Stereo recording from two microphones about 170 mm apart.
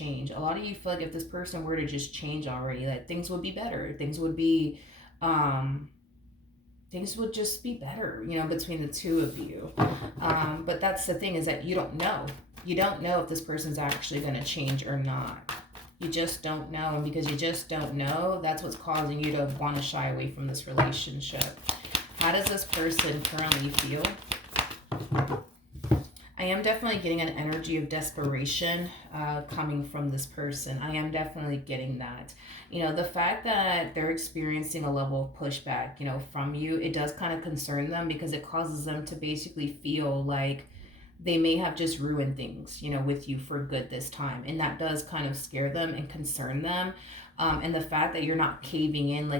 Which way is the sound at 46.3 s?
40° right (ahead or behind).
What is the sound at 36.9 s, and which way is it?
Speech, 40° right (ahead or behind).